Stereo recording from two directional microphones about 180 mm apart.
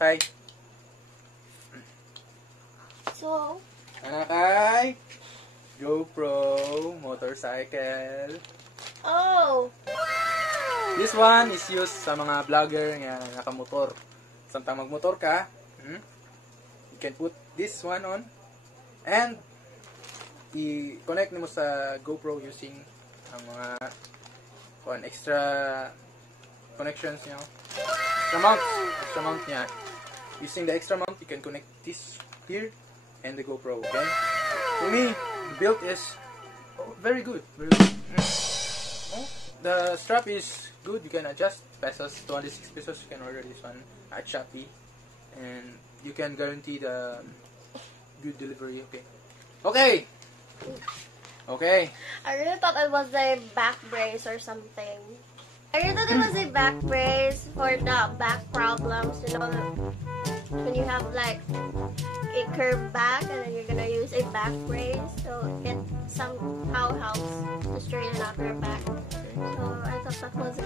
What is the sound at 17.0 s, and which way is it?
Speech, 10° left (ahead or behind).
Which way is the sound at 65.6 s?
10° right (ahead or behind).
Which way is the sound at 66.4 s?
5° right (ahead or behind).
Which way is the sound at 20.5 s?
15° left (ahead or behind).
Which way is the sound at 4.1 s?
25° left (ahead or behind).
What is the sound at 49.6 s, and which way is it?
Speech, 20° left (ahead or behind).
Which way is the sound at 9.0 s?
40° right (ahead or behind).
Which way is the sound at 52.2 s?
10° right (ahead or behind).